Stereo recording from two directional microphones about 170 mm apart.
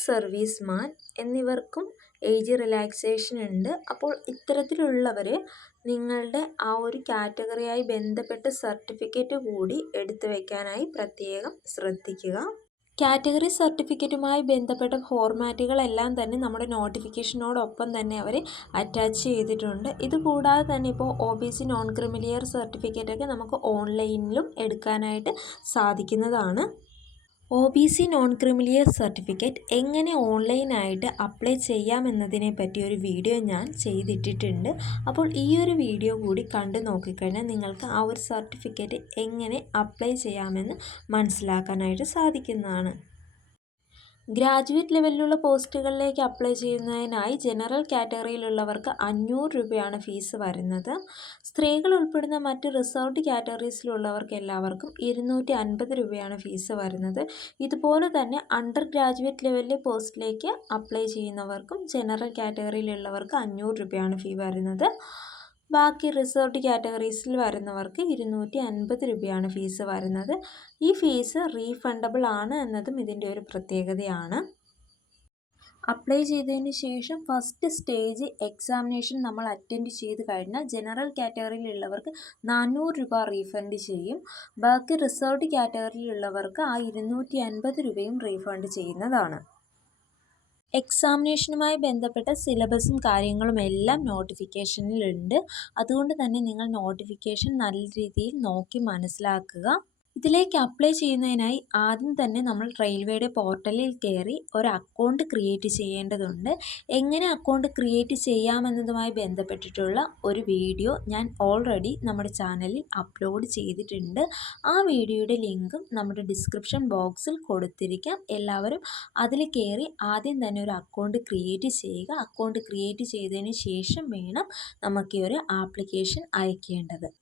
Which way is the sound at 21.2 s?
25° left (ahead or behind).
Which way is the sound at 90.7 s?
35° left (ahead or behind).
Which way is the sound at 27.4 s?
45° left (ahead or behind).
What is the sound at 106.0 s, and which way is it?
Speech, 40° left (ahead or behind).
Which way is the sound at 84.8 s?
15° left (ahead or behind).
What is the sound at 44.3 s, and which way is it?
A woman's voice, 30° left (ahead or behind).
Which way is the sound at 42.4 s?
40° left (ahead or behind).